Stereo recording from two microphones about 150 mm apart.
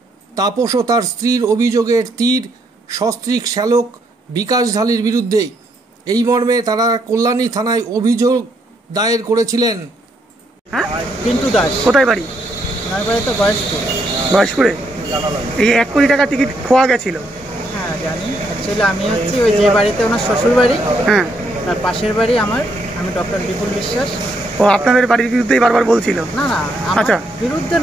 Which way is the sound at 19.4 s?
Centre (ahead or behind).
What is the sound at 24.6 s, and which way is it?
Speech, 5° left (ahead or behind).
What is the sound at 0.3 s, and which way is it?
A man's voice, 25° right (ahead or behind).